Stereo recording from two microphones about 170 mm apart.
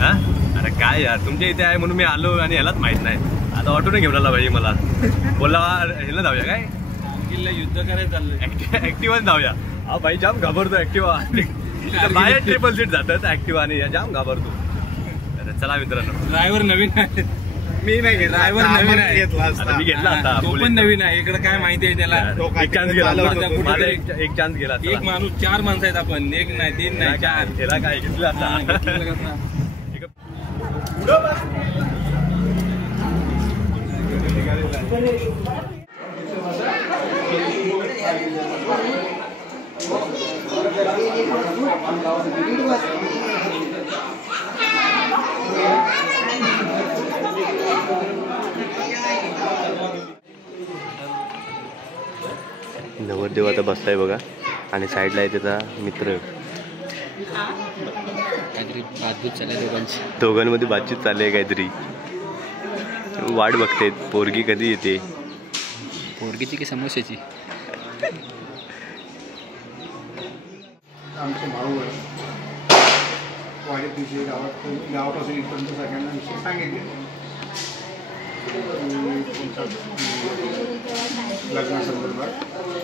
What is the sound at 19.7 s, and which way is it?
Speech, 5° left (ahead or behind).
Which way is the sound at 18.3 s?
20° right (ahead or behind).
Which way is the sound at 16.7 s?
40° right (ahead or behind).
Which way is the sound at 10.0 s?
20° left (ahead or behind).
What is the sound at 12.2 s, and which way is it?
Speech, 5° left (ahead or behind).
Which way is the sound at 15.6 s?
Centre (ahead or behind).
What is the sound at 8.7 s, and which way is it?
Speech, 5° left (ahead or behind).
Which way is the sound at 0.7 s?
Centre (ahead or behind).